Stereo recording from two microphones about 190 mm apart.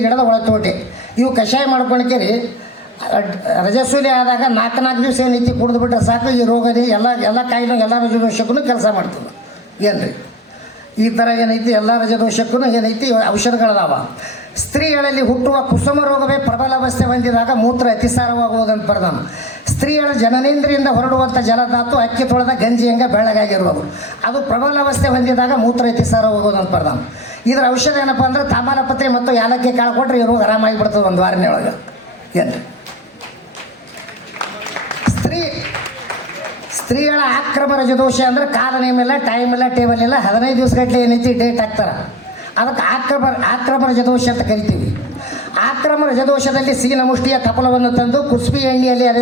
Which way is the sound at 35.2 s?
35° left (ahead or behind).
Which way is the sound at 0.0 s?
35° left (ahead or behind).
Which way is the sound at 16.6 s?
35° left (ahead or behind).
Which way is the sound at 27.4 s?
35° left (ahead or behind).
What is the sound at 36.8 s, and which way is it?
A man's voice, 35° left (ahead or behind).